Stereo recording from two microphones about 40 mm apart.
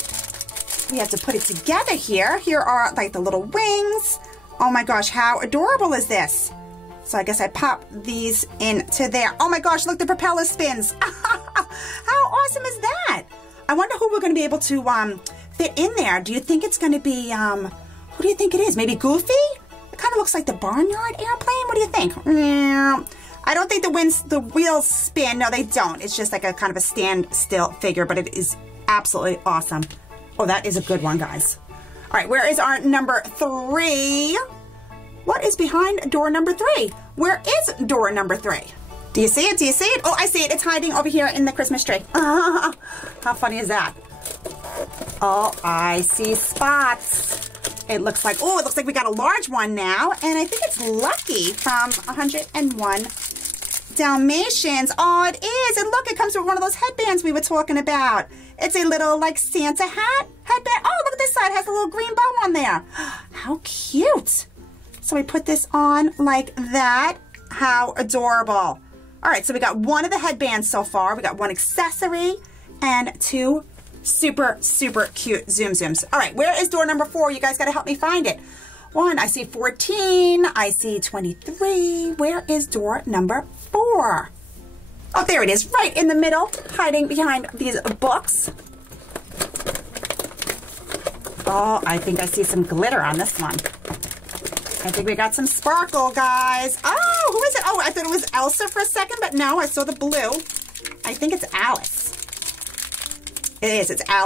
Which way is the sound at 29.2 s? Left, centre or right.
Left.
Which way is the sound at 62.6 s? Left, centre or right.
Centre.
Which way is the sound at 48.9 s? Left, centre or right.
Left.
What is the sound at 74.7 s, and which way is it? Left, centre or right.
Speech, left.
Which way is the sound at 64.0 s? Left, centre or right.
Centre.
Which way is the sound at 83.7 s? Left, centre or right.
Left.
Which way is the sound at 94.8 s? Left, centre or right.
Left.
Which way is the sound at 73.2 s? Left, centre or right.
Left.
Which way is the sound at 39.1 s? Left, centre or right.
Centre.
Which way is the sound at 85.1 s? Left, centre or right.
Centre.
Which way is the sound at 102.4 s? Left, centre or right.
Left.